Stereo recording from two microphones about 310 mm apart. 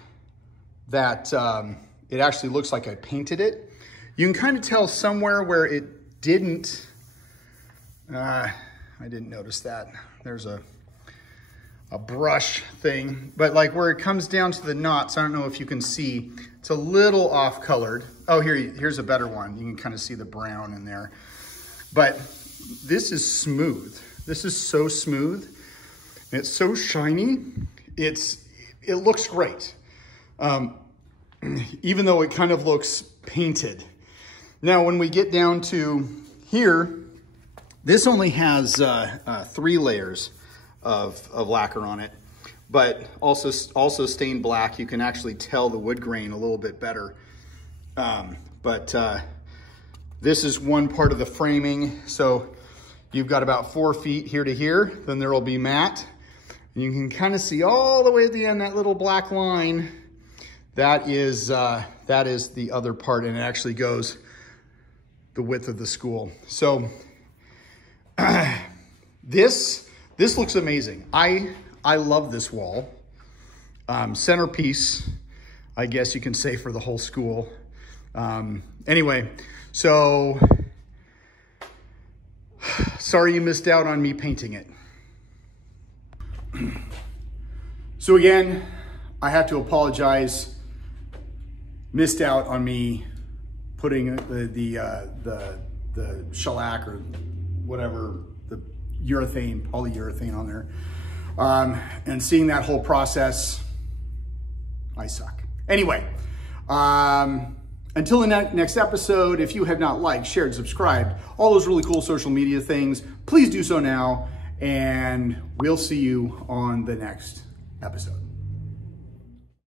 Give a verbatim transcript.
that um, it actually looks like I painted it. You can kind of tell somewhere where it didn't, uh, I didn't notice that. There's a, a brush thing, but like where it comes down to the knots, I don't know if you can see, it's a little off colored. Oh, here, here's a better one. You can kind of see the brown in there, but this is smooth. This is so smooth. And it's so shiny. It's, it looks great. Um, even though it kind of looks painted. Now, when we get down to here, this only has uh, uh, three layers of, of lacquer on it, but also, also stained black. You can actually tell the wood grain a little bit better. Um, but uh, this is one part of the framing. So you've got about four feet here to here, then there will be matte. And you can kind of see all the way at the end, that little black line, that is, uh, that is the other part, and it actually goes the width of the school. So uh, this, this looks amazing. I, I love this wall. Um, centerpiece, I guess you can say, for the whole school. Um, anyway, so sorry you missed out on me painting it. So again, I have to apologize. Missed out on me putting the the uh, the, the shellac or whatever, the urethane, polyurethane on there, um, and seeing that whole process. I suck. Anyway, um, until the ne next episode, if you have not liked, shared, subscribed, all those really cool social media things, please do so now. And we'll see you on the next episode.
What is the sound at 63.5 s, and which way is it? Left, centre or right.
A man's voice, centre.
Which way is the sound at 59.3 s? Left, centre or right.
Left.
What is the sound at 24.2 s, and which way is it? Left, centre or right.
Speech, centre.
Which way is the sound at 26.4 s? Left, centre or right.
Centre.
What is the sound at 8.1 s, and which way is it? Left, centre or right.
A man's voice, centre.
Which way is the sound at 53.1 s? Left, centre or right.
Left.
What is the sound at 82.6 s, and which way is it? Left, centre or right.
Speech, centre.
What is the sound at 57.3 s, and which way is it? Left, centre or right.
A man's voice, centre.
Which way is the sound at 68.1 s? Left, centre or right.
Centre.